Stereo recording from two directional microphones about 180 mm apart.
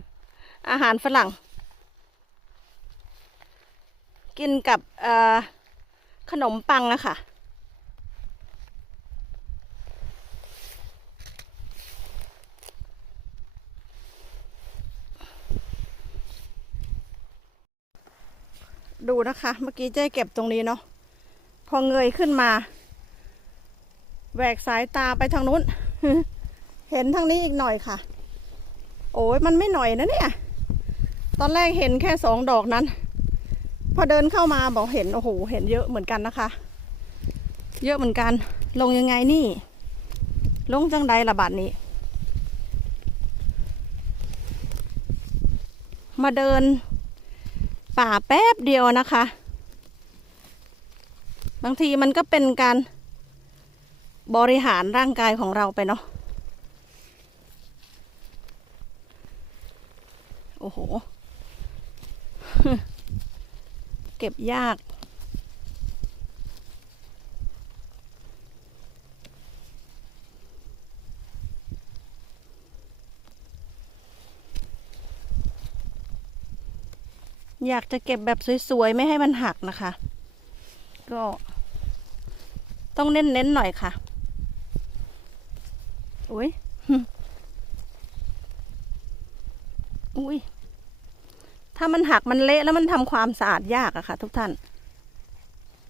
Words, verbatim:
อาหารฝรั่งกินกับขนมปังนะคะดูนะคะเมื่อกี้เจ๊เก็บตรงนี้เนาะพอเงยขึ้นมาแหวกสายตาไปทางนู้น เห็นทางนี้อีกหน่อยค่ะโอ้ยมันไม่หน่อยนะเนี่ยตอนแรกเห็นแค่สองดอกนั้นพอเดินเข้ามาบอกเห็นโอ้โหเห็นเยอะเหมือนกันนะคะเยอะเหมือนกันลงยังไงนี่ลงจังใดละบาดนี้มาเดินป่าแป๊บเดียวนะคะบางทีมันก็เป็นการบริหารร่างกายของเราไปเนาะโอ้โห เก็บยากอยากจะเก็บแบบสวยๆไม่ให้มันหักนะคะก็ต้องเน้นๆหน่อยค่ะอุ้ยอุ้ยถ้ามันหักมันเละแล้วมันทำความสะอาดยากอะค่ะทุกท่าน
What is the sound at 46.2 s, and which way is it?
Speech, centre (ahead or behind).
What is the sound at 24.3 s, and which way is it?
A woman's voice, 10° right (ahead or behind).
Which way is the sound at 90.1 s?
5° right (ahead or behind).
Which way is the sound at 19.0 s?
10° right (ahead or behind).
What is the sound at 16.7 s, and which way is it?
Horse, 55° right (ahead or behind).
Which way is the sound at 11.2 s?
65° right (ahead or behind).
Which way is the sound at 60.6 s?
5° left (ahead or behind).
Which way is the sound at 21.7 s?
10° right (ahead or behind).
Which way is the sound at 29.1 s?
15° right (ahead or behind).